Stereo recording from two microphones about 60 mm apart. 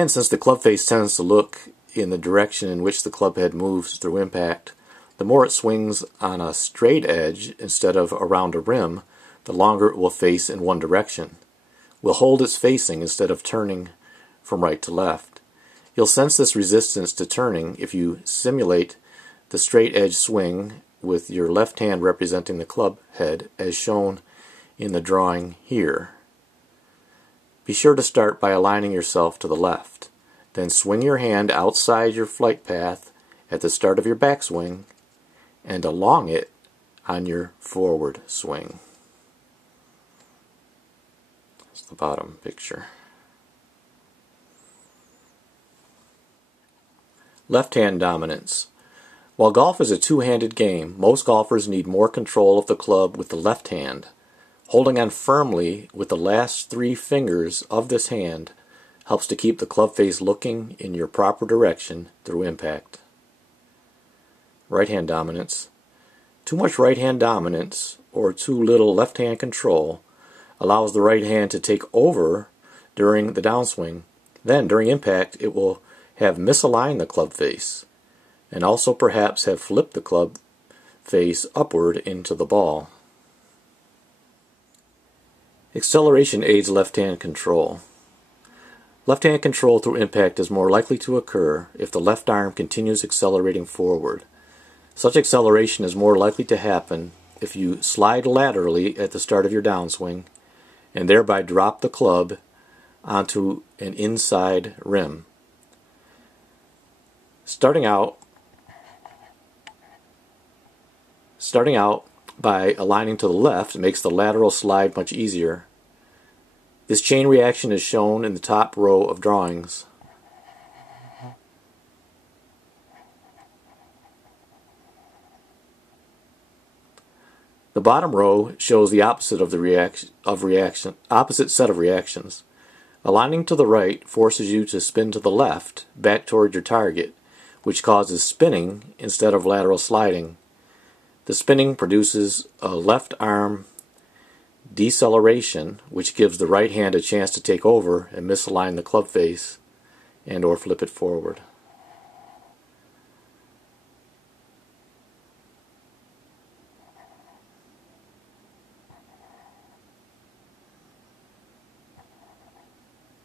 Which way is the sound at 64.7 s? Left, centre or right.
Right.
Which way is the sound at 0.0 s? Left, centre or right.
Right.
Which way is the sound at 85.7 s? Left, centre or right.
Right.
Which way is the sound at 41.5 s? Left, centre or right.
Right.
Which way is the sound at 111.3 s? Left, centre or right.
Right.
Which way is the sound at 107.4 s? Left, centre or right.
Right.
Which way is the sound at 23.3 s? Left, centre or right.
Right.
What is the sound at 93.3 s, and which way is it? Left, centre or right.
Speech, right.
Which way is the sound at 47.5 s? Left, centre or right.
Right.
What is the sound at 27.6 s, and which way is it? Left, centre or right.
Speech, right.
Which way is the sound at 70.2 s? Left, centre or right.
Right.